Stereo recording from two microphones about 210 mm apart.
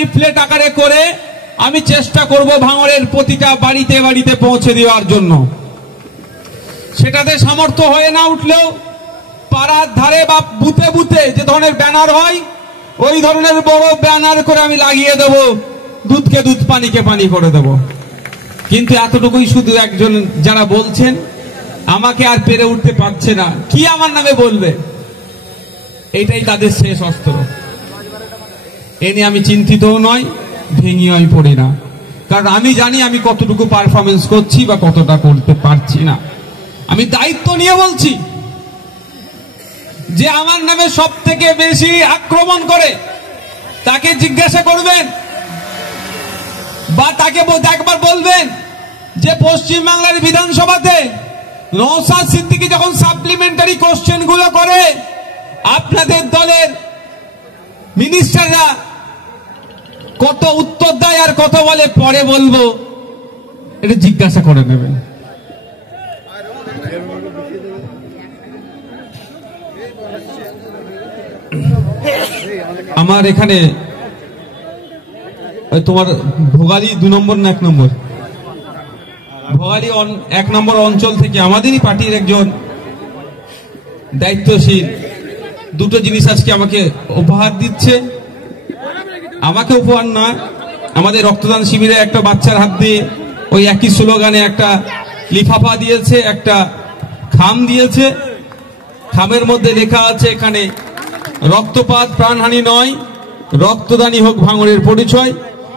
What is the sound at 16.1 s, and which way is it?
A man's voice, 35° left (ahead or behind).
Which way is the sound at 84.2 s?
40° left (ahead or behind).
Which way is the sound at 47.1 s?
40° left (ahead or behind).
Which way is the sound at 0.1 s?
40° left (ahead or behind).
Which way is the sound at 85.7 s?
40° left (ahead or behind).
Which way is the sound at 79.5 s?
40° left (ahead or behind).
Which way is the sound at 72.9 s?
40° left (ahead or behind).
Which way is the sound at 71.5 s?
35° left (ahead or behind).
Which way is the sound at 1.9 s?
40° left (ahead or behind).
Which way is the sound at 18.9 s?
35° left (ahead or behind).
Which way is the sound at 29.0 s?
40° left (ahead or behind).